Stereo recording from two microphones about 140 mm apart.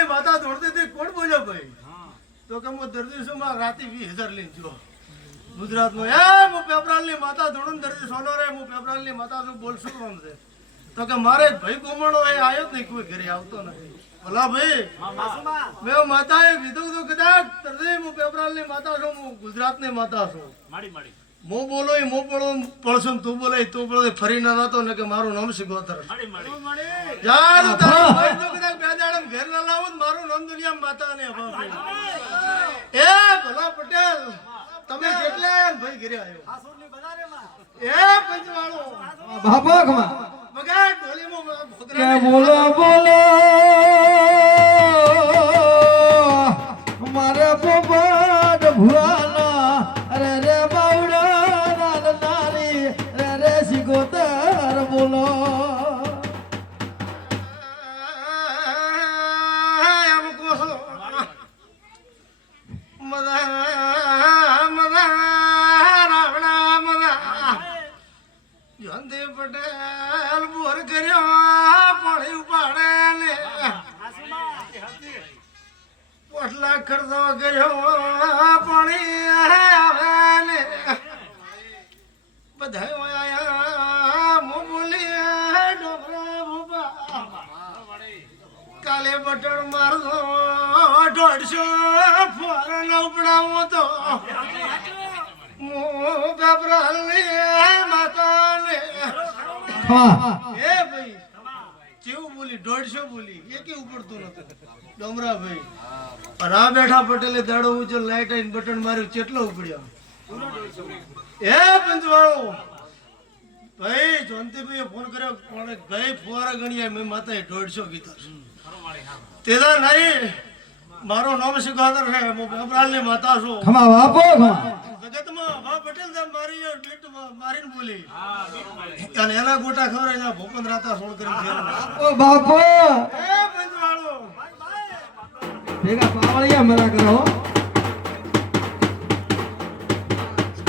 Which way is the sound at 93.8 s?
35° left (ahead or behind).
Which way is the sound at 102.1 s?
30° left (ahead or behind).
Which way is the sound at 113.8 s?
30° left (ahead or behind).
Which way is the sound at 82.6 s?
35° left (ahead or behind).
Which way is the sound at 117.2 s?
35° left (ahead or behind).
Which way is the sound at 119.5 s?
35° left (ahead or behind).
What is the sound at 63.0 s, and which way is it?
Carnatic music, 30° left (ahead or behind).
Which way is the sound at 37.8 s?
25° left (ahead or behind).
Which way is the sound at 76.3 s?
30° left (ahead or behind).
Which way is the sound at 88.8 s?
30° left (ahead or behind).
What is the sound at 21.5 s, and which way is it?
A man's voice, 35° left (ahead or behind).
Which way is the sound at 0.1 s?
25° left (ahead or behind).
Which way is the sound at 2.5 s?
30° left (ahead or behind).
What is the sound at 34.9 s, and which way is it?
A man's voice, 25° left (ahead or behind).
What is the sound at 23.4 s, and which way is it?
A man's voice, 35° left (ahead or behind).